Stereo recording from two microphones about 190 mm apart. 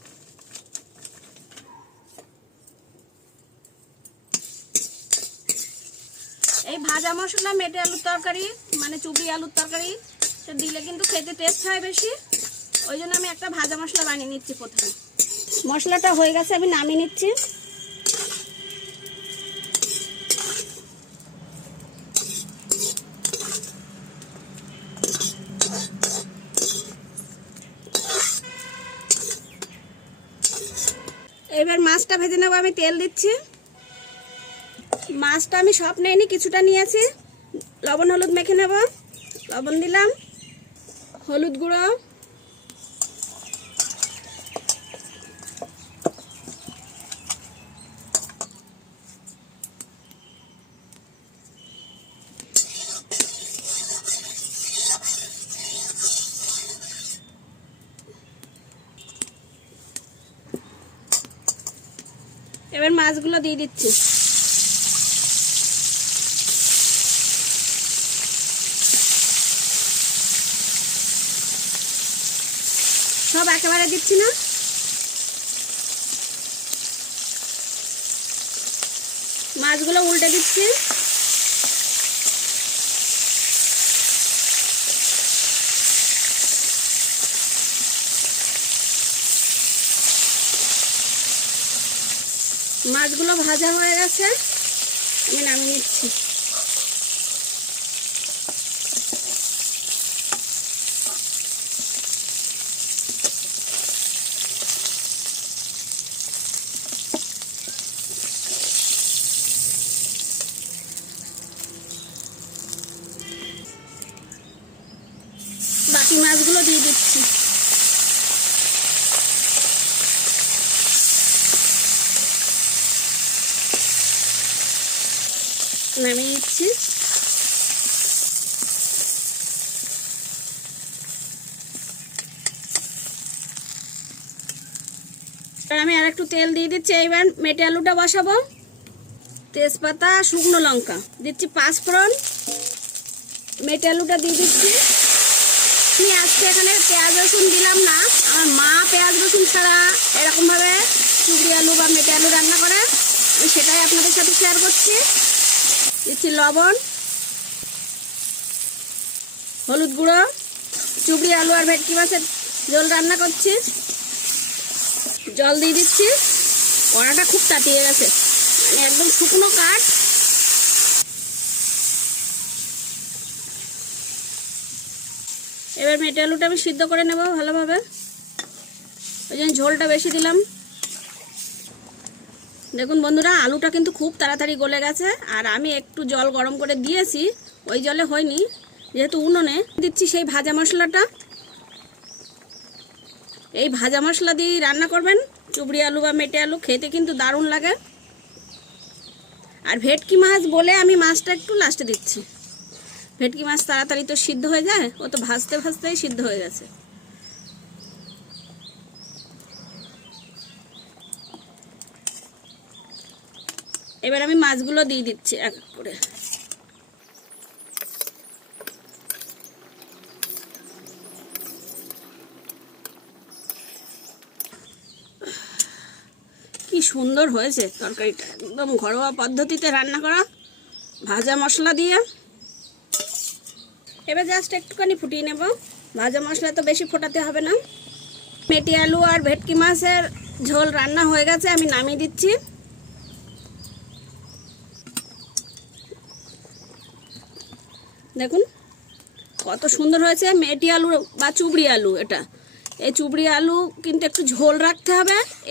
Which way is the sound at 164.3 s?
10° right (ahead or behind).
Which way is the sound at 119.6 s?
5° right (ahead or behind).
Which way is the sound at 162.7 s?
65° left (ahead or behind).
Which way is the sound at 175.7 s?
65° left (ahead or behind).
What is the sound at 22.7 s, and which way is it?
Cutlery, centre (ahead or behind).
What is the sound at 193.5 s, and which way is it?
Speech, 60° left (ahead or behind).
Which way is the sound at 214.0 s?
70° left (ahead or behind).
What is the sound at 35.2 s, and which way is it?
Speech, 55° left (ahead or behind).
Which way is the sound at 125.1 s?
Centre (ahead or behind).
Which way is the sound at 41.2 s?
55° left (ahead or behind).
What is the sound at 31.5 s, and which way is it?
A woman's voice, 45° left (ahead or behind).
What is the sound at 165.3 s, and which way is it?
Speech, 50° left (ahead or behind).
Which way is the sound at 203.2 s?
65° left (ahead or behind).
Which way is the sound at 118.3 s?
5° right (ahead or behind).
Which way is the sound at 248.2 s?
45° left (ahead or behind).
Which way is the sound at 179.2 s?
65° left (ahead or behind).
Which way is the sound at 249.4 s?
55° left (ahead or behind).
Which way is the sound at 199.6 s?
70° left (ahead or behind).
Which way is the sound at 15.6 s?
40° left (ahead or behind).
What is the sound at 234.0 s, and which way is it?
Speech, 70° left (ahead or behind).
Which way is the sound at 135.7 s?
65° left (ahead or behind).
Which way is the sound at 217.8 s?
Centre (ahead or behind).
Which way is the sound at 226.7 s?
65° left (ahead or behind).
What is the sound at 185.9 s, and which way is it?
A woman's voice, 65° left (ahead or behind).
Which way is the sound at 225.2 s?
70° left (ahead or behind).